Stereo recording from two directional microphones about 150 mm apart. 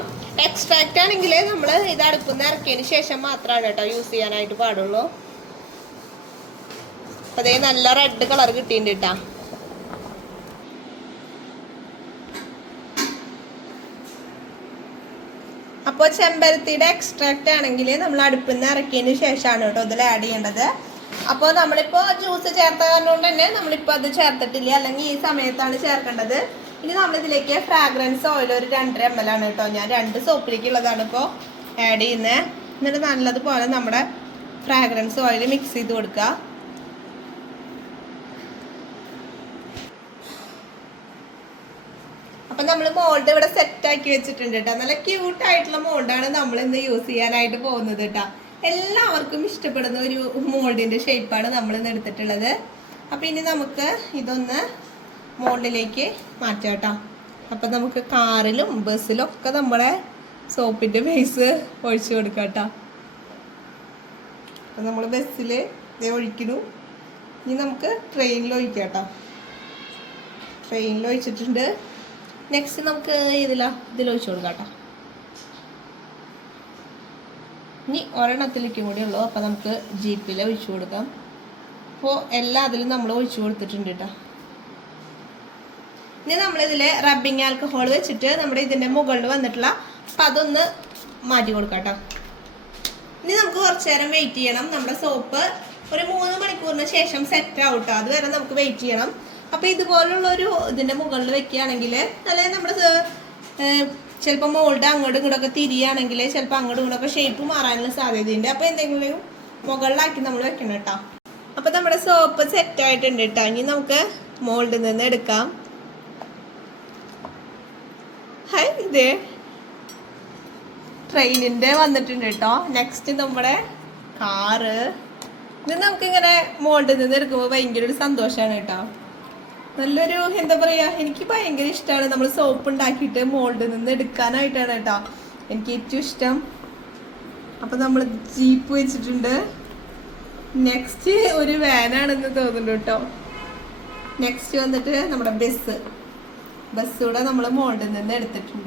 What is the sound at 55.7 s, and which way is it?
A woman's voice, 45° right (ahead or behind).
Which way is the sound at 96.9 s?
50° right (ahead or behind).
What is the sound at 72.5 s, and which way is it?
A woman's voice, 40° right (ahead or behind).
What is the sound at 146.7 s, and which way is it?
A woman's voice, 30° right (ahead or behind).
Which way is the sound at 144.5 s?
35° right (ahead or behind).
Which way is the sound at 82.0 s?
40° right (ahead or behind).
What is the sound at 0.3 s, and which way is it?
A woman's voice, 50° right (ahead or behind).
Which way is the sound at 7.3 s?
40° right (ahead or behind).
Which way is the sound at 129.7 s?
35° right (ahead or behind).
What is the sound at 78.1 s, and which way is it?
A woman's voice, 40° right (ahead or behind).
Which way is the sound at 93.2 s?
50° right (ahead or behind).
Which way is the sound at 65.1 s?
55° right (ahead or behind).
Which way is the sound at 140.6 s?
30° right (ahead or behind).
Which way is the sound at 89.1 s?
35° right (ahead or behind).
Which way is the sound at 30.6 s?
35° right (ahead or behind).